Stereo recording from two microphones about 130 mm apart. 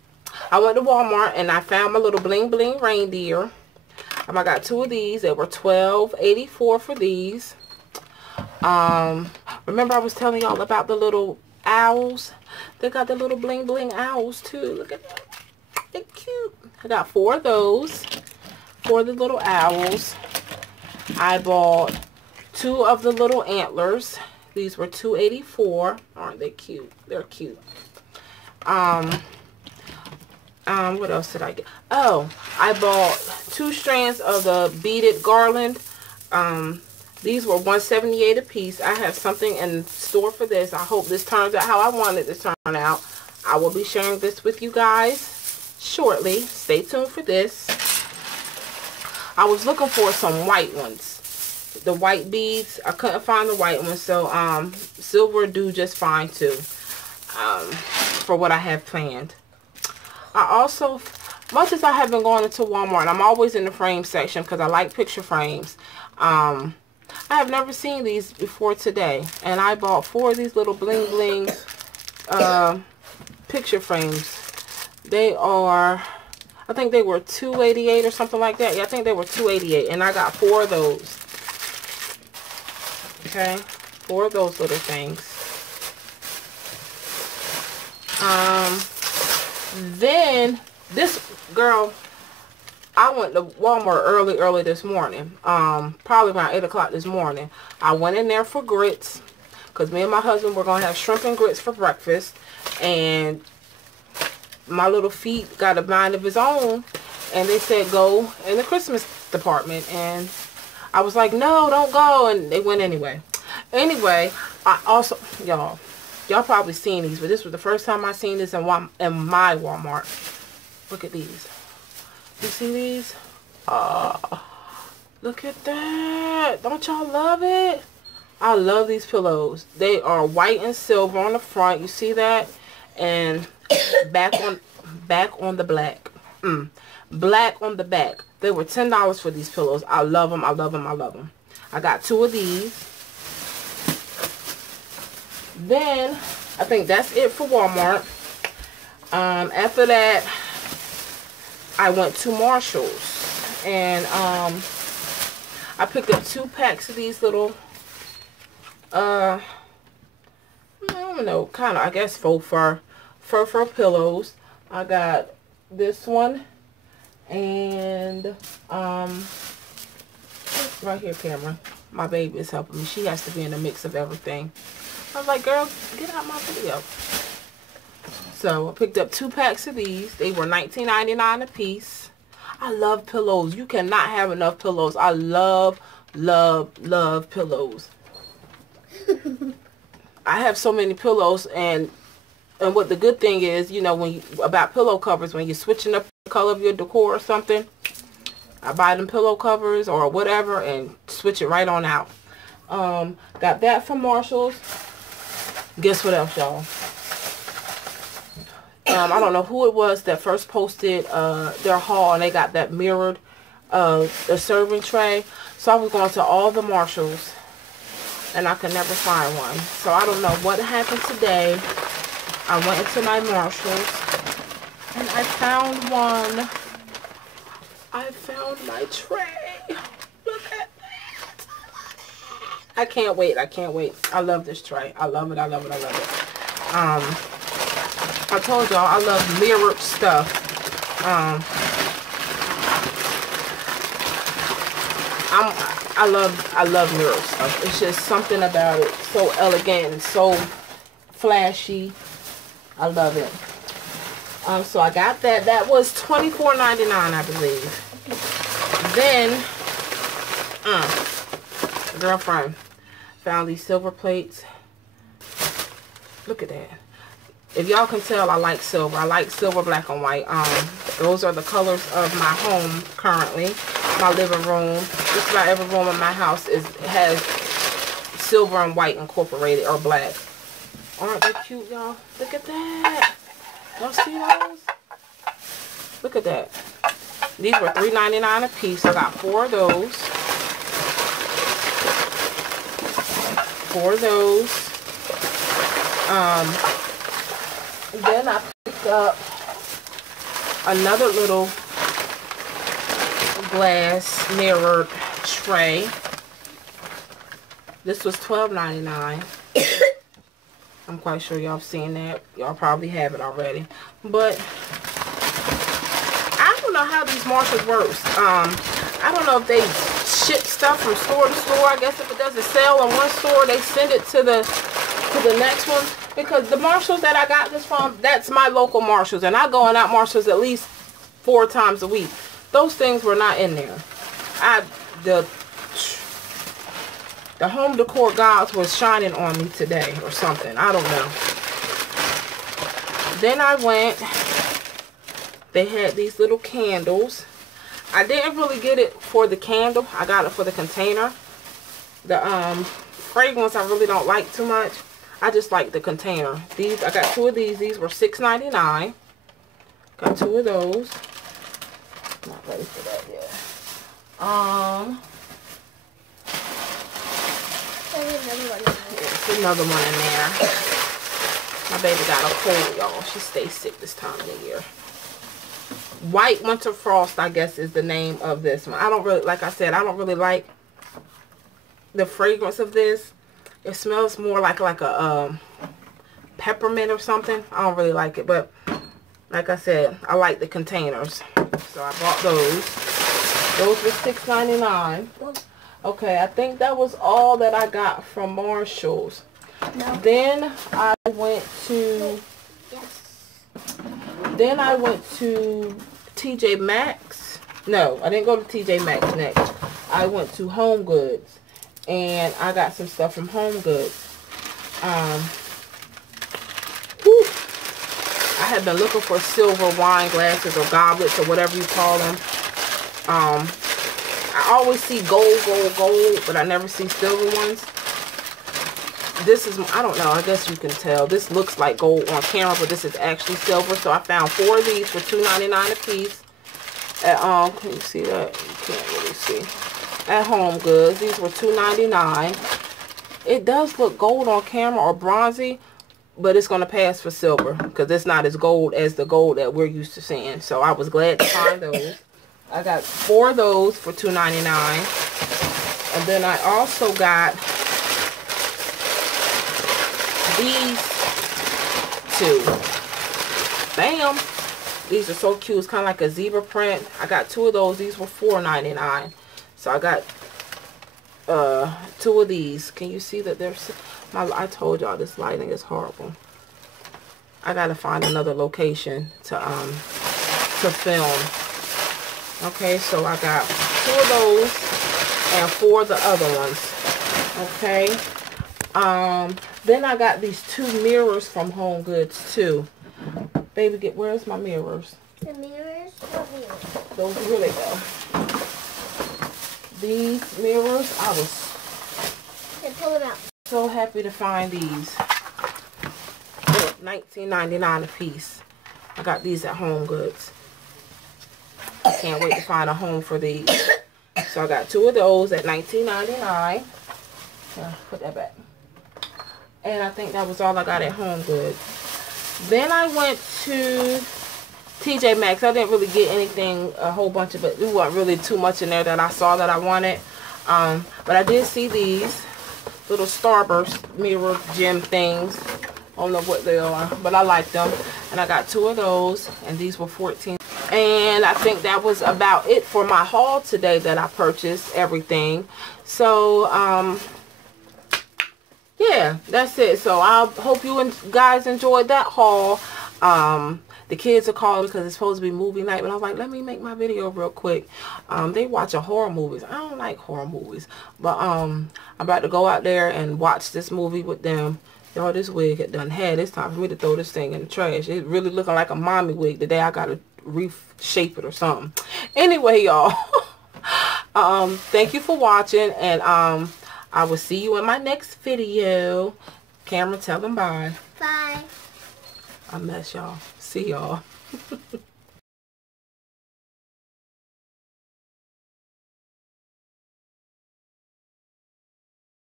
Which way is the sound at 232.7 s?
5° left (ahead or behind).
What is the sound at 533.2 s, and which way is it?
Speech, centre (ahead or behind).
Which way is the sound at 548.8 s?
5° right (ahead or behind).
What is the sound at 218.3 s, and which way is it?
Speech, centre (ahead or behind).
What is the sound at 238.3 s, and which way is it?
Speech, centre (ahead or behind).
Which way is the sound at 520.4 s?
10° right (ahead or behind).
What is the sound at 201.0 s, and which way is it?
Speech, 5° left (ahead or behind).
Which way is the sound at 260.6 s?
Centre (ahead or behind).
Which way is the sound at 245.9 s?
Centre (ahead or behind).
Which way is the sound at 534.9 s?
Centre (ahead or behind).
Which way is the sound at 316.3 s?
Centre (ahead or behind).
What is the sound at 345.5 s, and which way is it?
Speech, centre (ahead or behind).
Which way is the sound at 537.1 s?
5° right (ahead or behind).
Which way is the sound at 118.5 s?
5° right (ahead or behind).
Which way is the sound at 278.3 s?
5° left (ahead or behind).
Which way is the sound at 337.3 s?
10° right (ahead or behind).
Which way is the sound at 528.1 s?
Centre (ahead or behind).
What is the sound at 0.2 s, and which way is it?
Speech, 5° left (ahead or behind).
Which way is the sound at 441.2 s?
5° left (ahead or behind).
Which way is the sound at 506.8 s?
10° left (ahead or behind).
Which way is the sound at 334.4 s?
5° right (ahead or behind).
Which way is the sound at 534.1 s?
20° right (ahead or behind).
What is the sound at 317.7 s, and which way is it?
Speech, centre (ahead or behind).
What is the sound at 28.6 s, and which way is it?
Speech, centre (ahead or behind).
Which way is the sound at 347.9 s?
Centre (ahead or behind).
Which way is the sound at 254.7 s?
15° right (ahead or behind).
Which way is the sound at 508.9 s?
15° left (ahead or behind).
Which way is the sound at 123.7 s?
10° left (ahead or behind).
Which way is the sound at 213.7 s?
5° right (ahead or behind).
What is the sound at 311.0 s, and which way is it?
Speech, 10° left (ahead or behind).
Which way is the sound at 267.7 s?
5° left (ahead or behind).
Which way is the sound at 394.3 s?
20° right (ahead or behind).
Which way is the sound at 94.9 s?
Centre (ahead or behind).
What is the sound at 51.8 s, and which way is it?
Speech, centre (ahead or behind).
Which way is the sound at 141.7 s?
15° right (ahead or behind).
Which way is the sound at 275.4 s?
Centre (ahead or behind).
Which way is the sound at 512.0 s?
15° left (ahead or behind).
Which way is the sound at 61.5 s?
5° left (ahead or behind).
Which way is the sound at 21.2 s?
5° right (ahead or behind).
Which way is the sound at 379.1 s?
Centre (ahead or behind).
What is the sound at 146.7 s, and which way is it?
Speech, centre (ahead or behind).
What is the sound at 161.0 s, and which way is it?
Speech, centre (ahead or behind).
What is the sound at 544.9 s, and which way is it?
Speech, 10° left (ahead or behind).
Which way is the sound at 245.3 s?
5° right (ahead or behind).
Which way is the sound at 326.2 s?
5° right (ahead or behind).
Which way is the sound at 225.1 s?
Centre (ahead or behind).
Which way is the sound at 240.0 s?
Centre (ahead or behind).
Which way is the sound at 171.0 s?
15° right (ahead or behind).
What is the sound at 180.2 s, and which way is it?
Speech, 10° left (ahead or behind).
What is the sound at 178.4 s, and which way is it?
Speech, 10° right (ahead or behind).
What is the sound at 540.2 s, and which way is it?
Speech, 5° right (ahead or behind).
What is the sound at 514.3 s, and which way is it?
Speech, 5° left (ahead or behind).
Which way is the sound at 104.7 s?
5° right (ahead or behind).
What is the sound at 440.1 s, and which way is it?
Speech, 5° right (ahead or behind).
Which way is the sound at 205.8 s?
5° right (ahead or behind).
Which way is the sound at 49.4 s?
Centre (ahead or behind).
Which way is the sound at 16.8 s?
5° right (ahead or behind).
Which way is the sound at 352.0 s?
5° right (ahead or behind).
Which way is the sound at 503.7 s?
15° right (ahead or behind).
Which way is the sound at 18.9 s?
5° right (ahead or behind).